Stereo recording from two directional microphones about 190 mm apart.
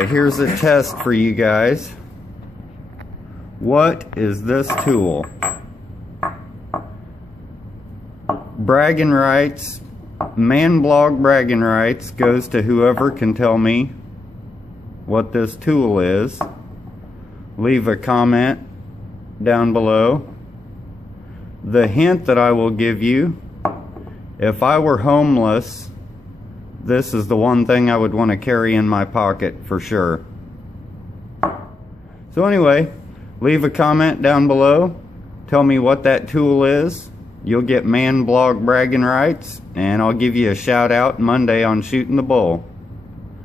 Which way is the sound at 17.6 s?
Centre (ahead or behind).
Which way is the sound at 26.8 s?
Centre (ahead or behind).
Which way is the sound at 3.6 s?
Centre (ahead or behind).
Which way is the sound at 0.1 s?
Centre (ahead or behind).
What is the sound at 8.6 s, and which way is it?
Speech, centre (ahead or behind).